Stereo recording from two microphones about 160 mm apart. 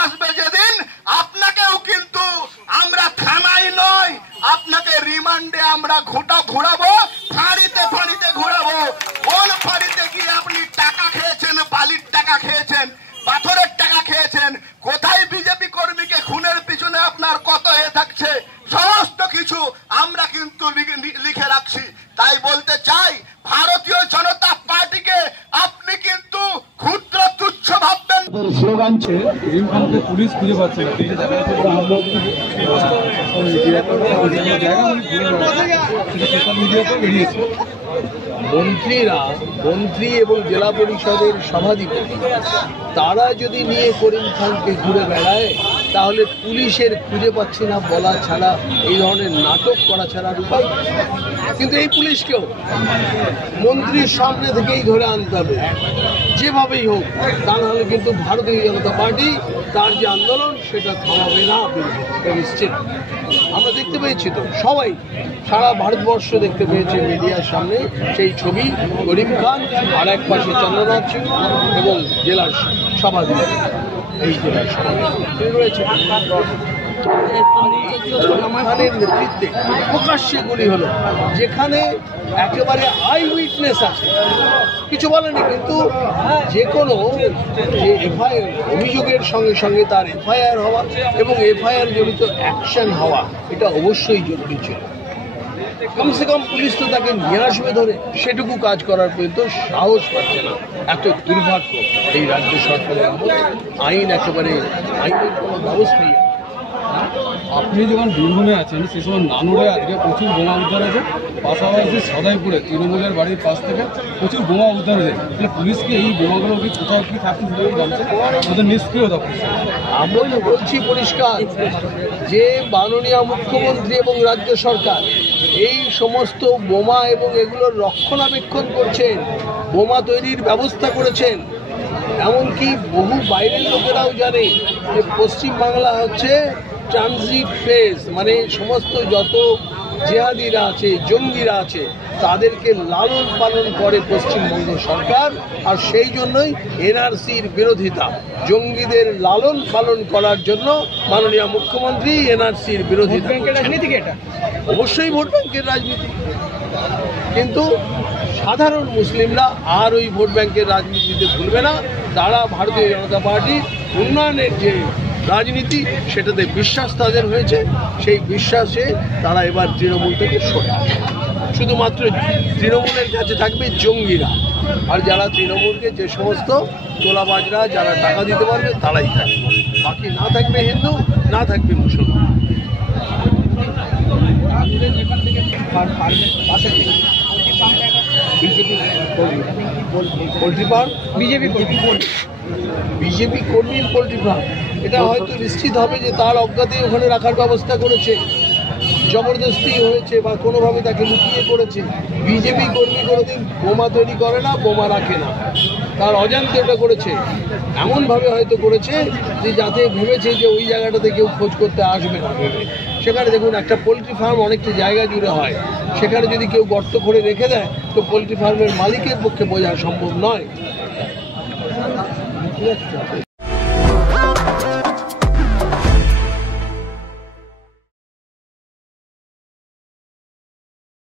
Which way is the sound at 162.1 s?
10° left (ahead or behind).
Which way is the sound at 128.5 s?
10° left (ahead or behind).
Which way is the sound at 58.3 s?
15° left (ahead or behind).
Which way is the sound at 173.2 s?
15° left (ahead or behind).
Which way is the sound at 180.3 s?
10° left (ahead or behind).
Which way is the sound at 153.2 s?
70° left (ahead or behind).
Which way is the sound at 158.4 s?
15° left (ahead or behind).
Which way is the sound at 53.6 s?
20° left (ahead or behind).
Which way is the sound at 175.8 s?
20° left (ahead or behind).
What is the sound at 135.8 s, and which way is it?
A man's voice, 15° left (ahead or behind).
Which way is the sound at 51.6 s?
15° left (ahead or behind).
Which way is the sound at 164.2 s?
5° left (ahead or behind).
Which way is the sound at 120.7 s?
15° left (ahead or behind).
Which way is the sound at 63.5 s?
20° left (ahead or behind).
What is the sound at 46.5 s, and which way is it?
A man's voice, 15° left (ahead or behind).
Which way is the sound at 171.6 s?
10° left (ahead or behind).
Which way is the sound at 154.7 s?
15° left (ahead or behind).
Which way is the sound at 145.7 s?
20° left (ahead or behind).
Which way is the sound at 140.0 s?
10° left (ahead or behind).